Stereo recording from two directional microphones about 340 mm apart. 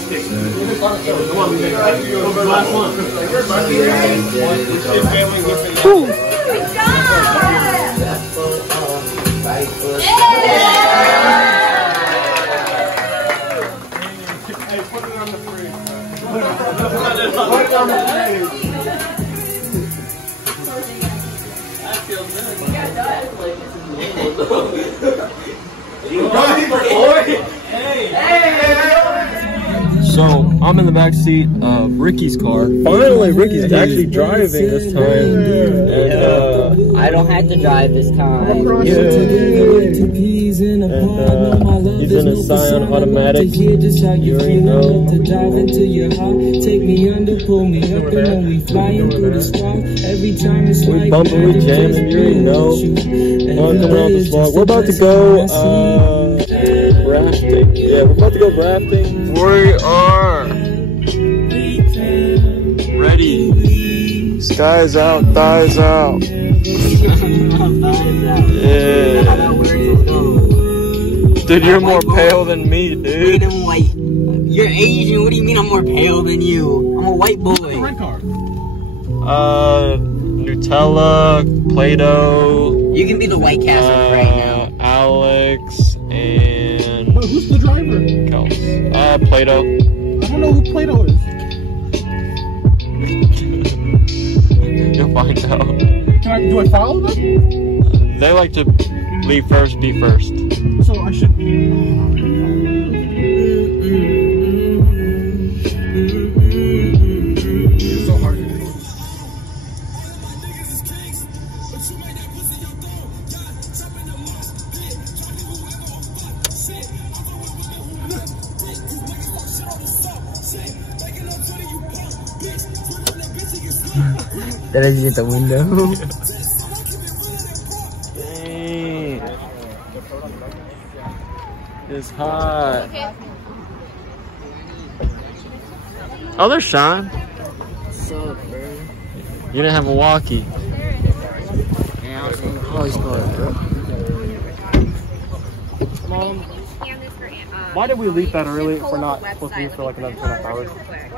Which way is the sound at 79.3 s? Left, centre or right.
Centre.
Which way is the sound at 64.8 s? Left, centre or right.
Centre.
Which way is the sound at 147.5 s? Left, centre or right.
Right.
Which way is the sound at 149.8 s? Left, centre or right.
Centre.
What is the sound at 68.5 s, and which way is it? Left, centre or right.
Music, centre.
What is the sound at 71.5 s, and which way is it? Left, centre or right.
Speech, centre.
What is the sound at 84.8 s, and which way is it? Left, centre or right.
Music, centre.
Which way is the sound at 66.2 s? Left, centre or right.
Right.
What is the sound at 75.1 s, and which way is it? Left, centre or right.
Speech, centre.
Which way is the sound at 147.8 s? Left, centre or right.
Centre.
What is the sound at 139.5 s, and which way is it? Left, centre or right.
Speech, centre.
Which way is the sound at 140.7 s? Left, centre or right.
Centre.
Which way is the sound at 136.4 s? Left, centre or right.
Centre.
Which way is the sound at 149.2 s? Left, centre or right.
Right.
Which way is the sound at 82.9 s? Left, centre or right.
Left.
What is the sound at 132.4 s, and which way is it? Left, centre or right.
Speech, centre.